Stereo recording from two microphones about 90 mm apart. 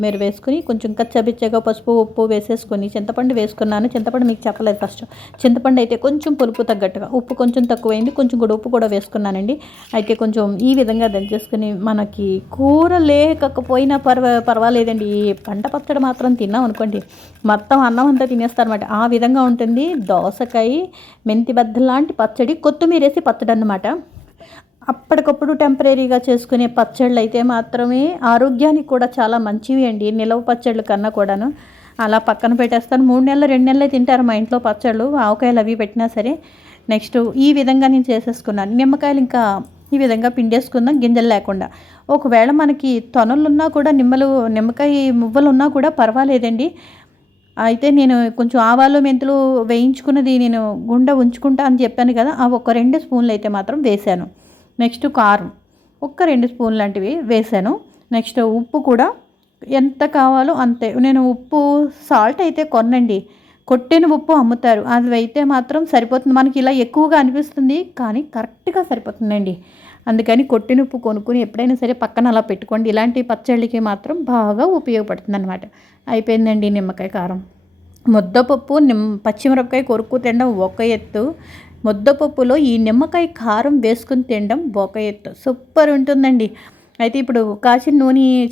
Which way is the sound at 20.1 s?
5° left (ahead or behind).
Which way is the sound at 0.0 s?
10° left (ahead or behind).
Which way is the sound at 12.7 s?
5° left (ahead or behind).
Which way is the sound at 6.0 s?
5° left (ahead or behind).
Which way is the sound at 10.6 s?
20° left (ahead or behind).